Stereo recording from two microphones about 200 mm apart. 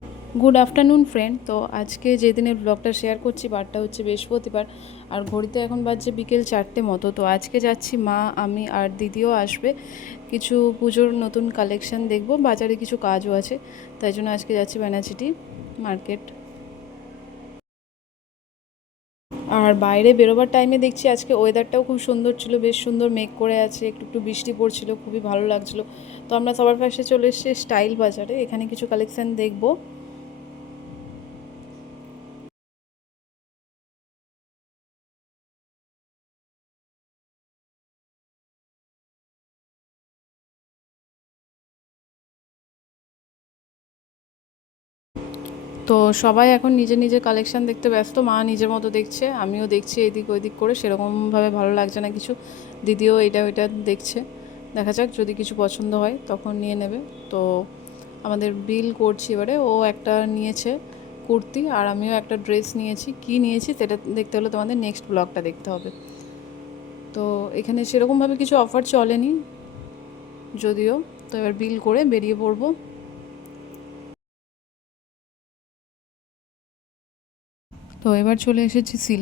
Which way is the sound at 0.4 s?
35° left (ahead or behind).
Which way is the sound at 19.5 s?
35° left (ahead or behind).